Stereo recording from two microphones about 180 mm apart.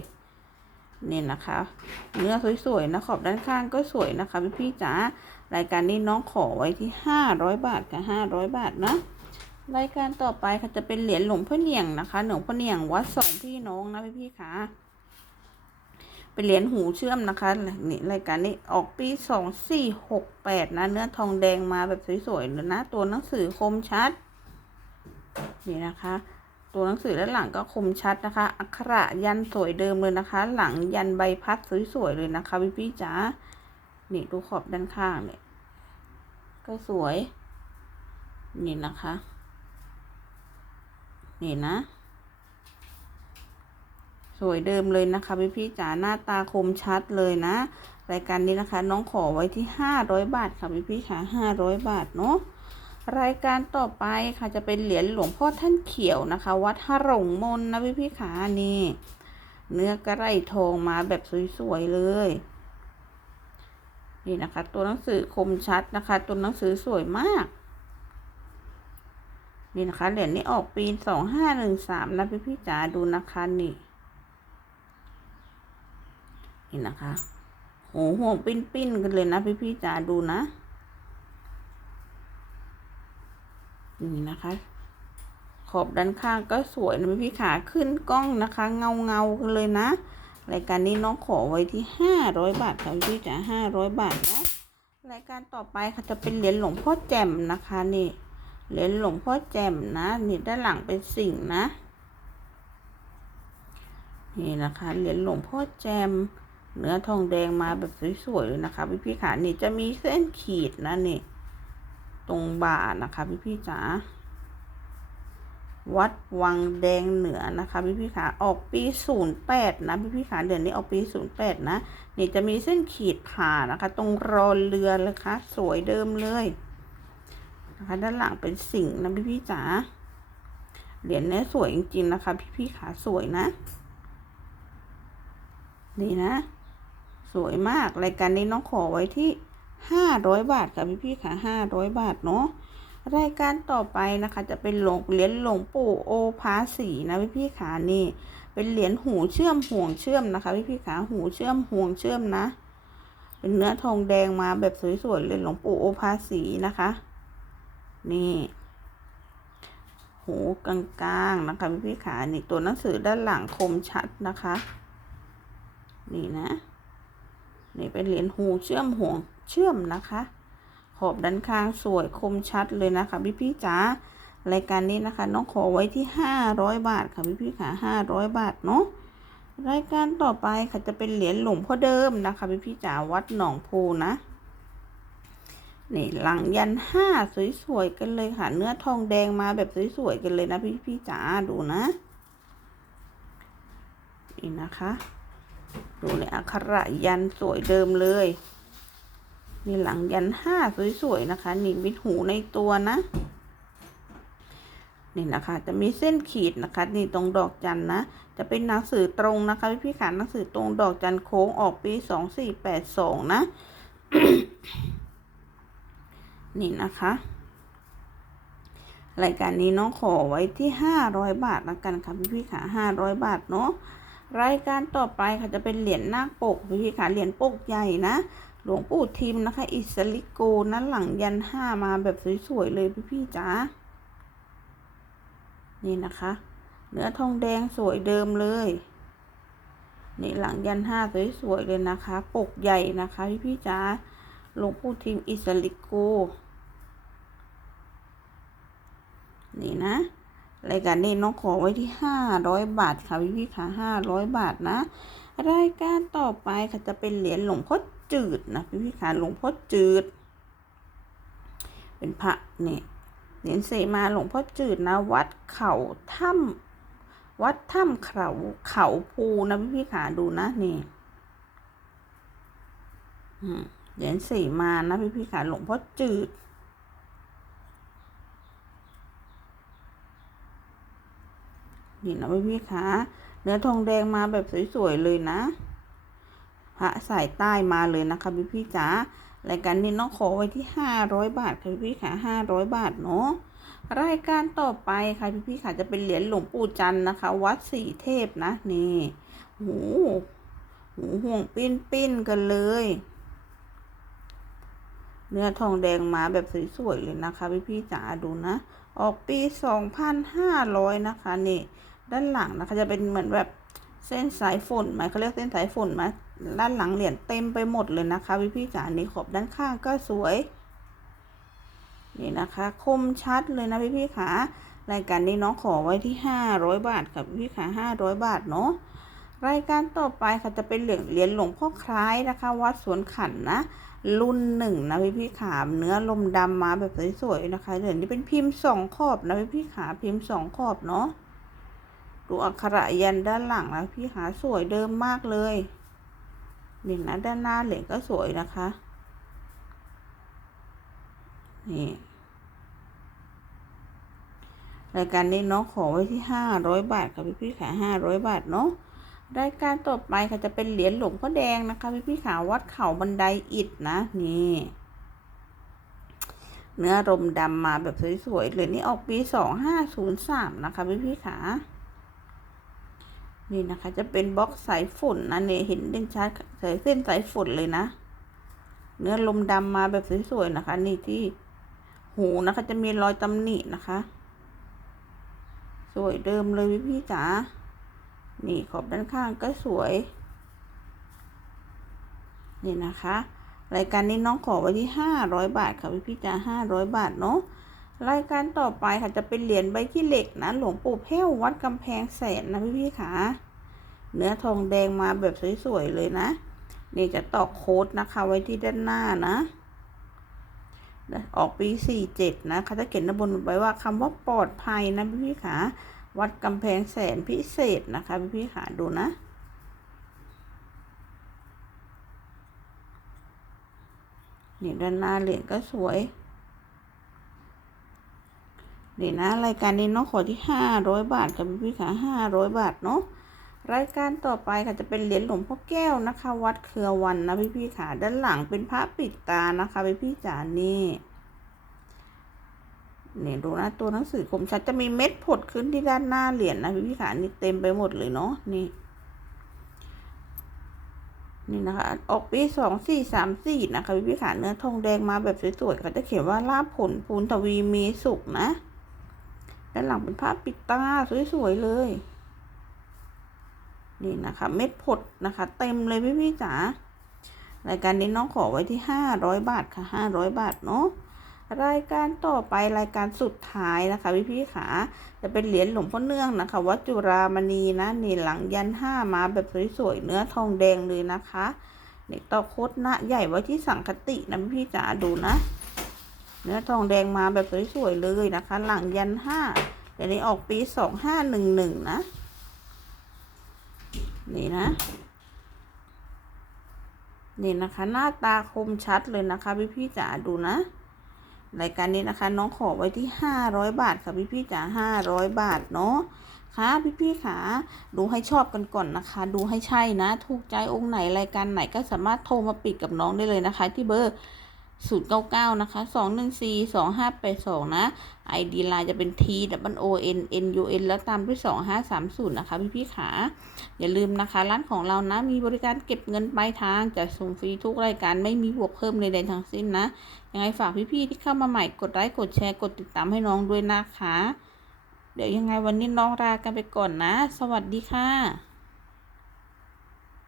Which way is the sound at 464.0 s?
15° right (ahead or behind).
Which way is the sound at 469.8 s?
25° right (ahead or behind).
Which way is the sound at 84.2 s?
10° right (ahead or behind).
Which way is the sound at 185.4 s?
10° right (ahead or behind).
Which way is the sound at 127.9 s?
15° right (ahead or behind).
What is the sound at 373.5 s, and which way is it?
A woman's voice, 15° right (ahead or behind).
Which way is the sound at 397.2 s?
10° right (ahead or behind).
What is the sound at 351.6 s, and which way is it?
Speech, 10° right (ahead or behind).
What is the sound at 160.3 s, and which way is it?
A woman's voice, 10° right (ahead or behind).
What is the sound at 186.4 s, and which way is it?
A woman's voice, 15° right (ahead or behind).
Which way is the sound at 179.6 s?
25° right (ahead or behind).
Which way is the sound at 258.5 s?
15° right (ahead or behind).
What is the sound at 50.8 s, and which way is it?
Speech, 20° right (ahead or behind).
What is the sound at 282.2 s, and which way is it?
A woman's voice, 10° right (ahead or behind).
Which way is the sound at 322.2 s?
15° right (ahead or behind).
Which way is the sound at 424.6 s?
15° right (ahead or behind).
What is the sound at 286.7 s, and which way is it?
A woman's voice, 15° right (ahead or behind).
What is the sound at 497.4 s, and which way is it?
A woman's voice, 15° right (ahead or behind).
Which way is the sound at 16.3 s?
10° right (ahead or behind).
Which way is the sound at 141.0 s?
35° right (ahead or behind).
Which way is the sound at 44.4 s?
10° right (ahead or behind).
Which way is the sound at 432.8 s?
5° right (ahead or behind).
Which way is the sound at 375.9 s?
10° right (ahead or behind).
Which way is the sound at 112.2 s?
5° right (ahead or behind).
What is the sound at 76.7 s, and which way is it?
A woman's voice, 10° right (ahead or behind).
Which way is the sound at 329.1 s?
15° right (ahead or behind).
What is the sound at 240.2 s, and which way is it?
A woman's voice, 15° right (ahead or behind).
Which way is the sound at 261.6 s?
10° right (ahead or behind).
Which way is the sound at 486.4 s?
15° right (ahead or behind).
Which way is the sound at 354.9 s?
15° right (ahead or behind).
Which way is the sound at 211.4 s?
10° right (ahead or behind).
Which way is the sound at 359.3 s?
10° right (ahead or behind).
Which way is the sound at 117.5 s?
10° right (ahead or behind).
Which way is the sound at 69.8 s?
10° right (ahead or behind).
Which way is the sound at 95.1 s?
15° right (ahead or behind).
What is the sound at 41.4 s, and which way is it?
Speech, 10° right (ahead or behind).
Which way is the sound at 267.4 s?
15° right (ahead or behind).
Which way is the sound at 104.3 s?
10° right (ahead or behind).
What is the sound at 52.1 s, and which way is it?
A woman's voice, centre (ahead or behind).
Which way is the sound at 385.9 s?
15° right (ahead or behind).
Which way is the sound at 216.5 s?
10° right (ahead or behind).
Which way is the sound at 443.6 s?
15° right (ahead or behind).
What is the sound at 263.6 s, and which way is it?
A woman's voice, 15° right (ahead or behind).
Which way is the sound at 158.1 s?
20° left (ahead or behind).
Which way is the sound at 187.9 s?
10° right (ahead or behind).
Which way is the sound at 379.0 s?
10° right (ahead or behind).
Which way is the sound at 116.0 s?
15° right (ahead or behind).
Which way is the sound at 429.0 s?
15° right (ahead or behind).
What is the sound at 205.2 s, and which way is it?
Speech, 10° right (ahead or behind).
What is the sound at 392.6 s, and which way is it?
A woman's voice, 15° right (ahead or behind).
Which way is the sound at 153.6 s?
10° right (ahead or behind).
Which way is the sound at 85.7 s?
10° right (ahead or behind).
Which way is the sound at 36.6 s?
15° right (ahead or behind).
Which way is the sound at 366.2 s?
15° right (ahead or behind).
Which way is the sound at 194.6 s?
15° right (ahead or behind).